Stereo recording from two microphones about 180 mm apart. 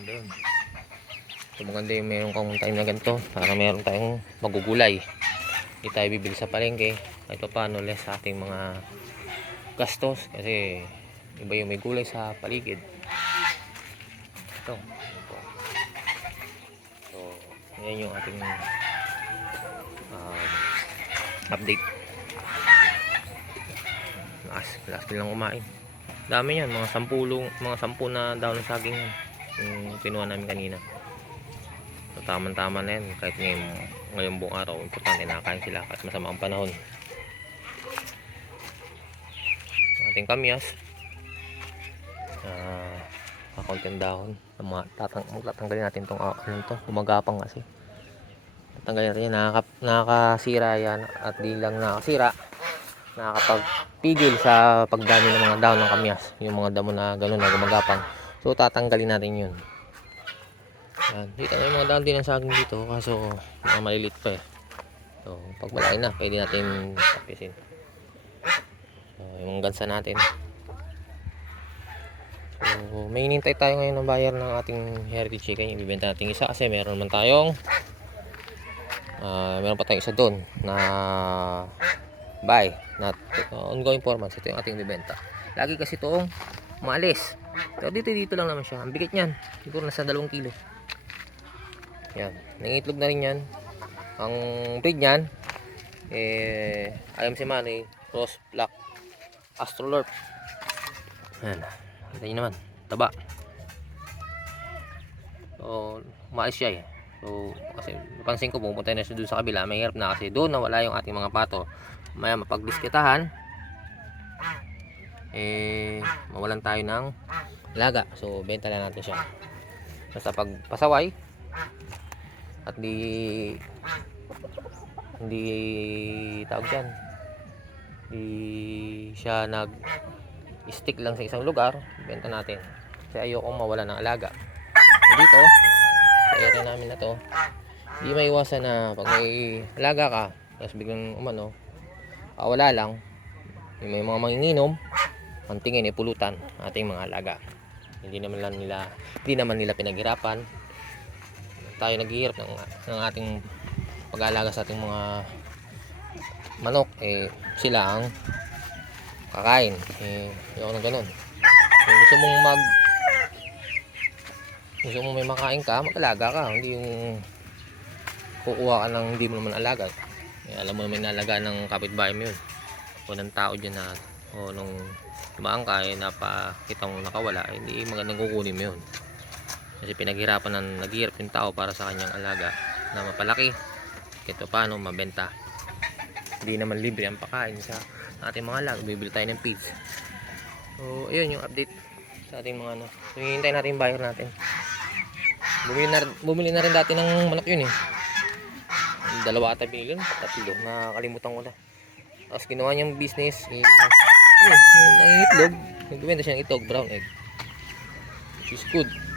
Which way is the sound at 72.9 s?
25° right (ahead or behind).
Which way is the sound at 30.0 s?
10° right (ahead or behind).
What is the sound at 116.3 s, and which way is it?
Speech, 15° left (ahead or behind).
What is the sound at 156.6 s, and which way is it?
Speech, 20° right (ahead or behind).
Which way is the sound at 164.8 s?
30° right (ahead or behind).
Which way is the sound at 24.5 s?
15° right (ahead or behind).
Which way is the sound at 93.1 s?
15° right (ahead or behind).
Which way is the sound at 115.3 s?
15° left (ahead or behind).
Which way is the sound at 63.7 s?
35° left (ahead or behind).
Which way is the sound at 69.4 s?
45° right (ahead or behind).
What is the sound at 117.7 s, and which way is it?
Goose, 30° left (ahead or behind).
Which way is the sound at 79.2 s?
35° right (ahead or behind).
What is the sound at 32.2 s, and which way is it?
Speech, 10° right (ahead or behind).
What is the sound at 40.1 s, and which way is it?
Speech, 15° right (ahead or behind).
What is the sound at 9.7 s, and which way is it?
Speech, 15° right (ahead or behind).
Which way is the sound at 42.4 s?
10° right (ahead or behind).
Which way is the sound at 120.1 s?
5° left (ahead or behind).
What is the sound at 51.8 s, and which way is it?
Speech, 20° right (ahead or behind).